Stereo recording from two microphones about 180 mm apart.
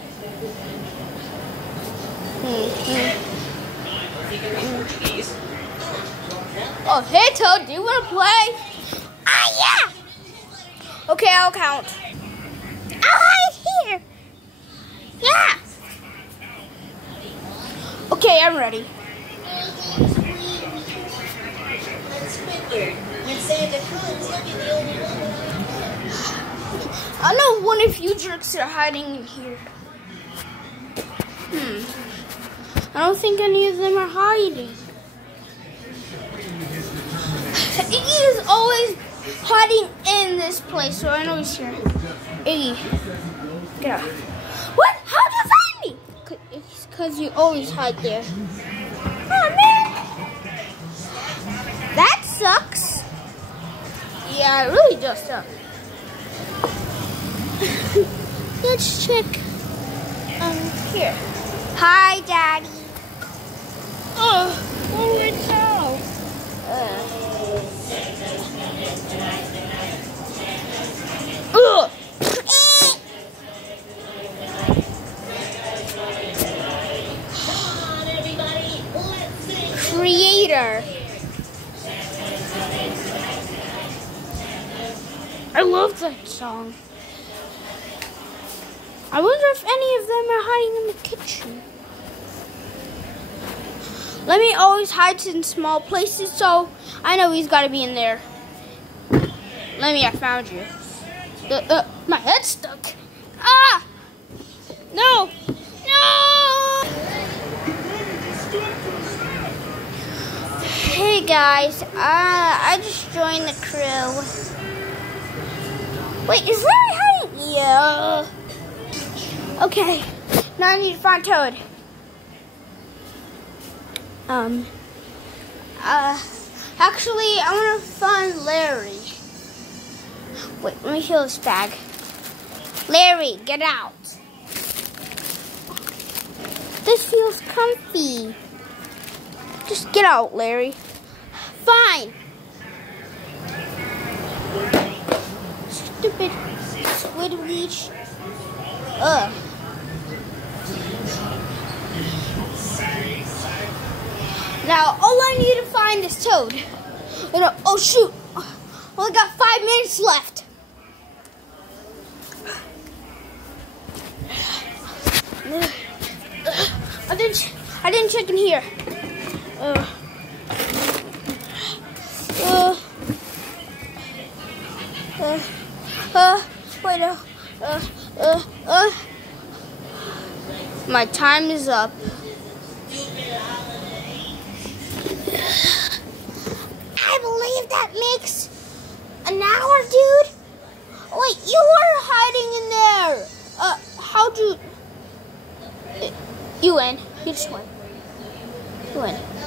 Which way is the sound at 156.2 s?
20° right (ahead or behind).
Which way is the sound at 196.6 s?
15° right (ahead or behind).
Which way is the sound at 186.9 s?
30° right (ahead or behind).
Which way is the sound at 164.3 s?
10° right (ahead or behind).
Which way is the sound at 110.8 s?
5° left (ahead or behind).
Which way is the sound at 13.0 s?
5° left (ahead or behind).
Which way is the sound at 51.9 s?
15° left (ahead or behind).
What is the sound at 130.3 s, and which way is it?
A woman's voice, centre (ahead or behind).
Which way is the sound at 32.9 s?
10° right (ahead or behind).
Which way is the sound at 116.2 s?
10° right (ahead or behind).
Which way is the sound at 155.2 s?
10° left (ahead or behind).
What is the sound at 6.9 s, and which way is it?
A woman's voice, centre (ahead or behind).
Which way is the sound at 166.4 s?
5° right (ahead or behind).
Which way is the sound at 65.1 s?
50° right (ahead or behind).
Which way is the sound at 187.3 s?
15° right (ahead or behind).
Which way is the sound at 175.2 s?
15° left (ahead or behind).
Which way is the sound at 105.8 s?
Centre (ahead or behind).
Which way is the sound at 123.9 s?
5° right (ahead or behind).